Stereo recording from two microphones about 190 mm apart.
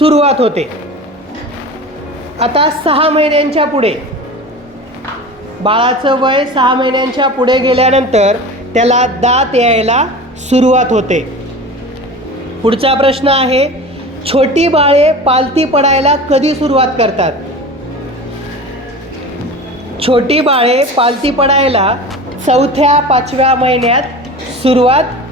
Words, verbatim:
सुरुवात होते. आता सहा महिन्यांच्या पुढे बाळाचं वय सहा महिन्यांच्या पुढे गेल्यानंतर त्याला दात यायला सुरुवात होते. पुढचा प्रश्न आहे, छोटी बाळे पालथी पडायला कधी सुरुवात करतात? छोटी बाळे पालथी पडायला चौथ्या पाचव्या महिन्यात सुरुवात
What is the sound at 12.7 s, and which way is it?
A woman's voice, 30° right (ahead or behind).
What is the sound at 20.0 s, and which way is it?
A woman's voice, 30° right (ahead or behind).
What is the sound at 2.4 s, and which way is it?
A woman's voice, 30° right (ahead or behind).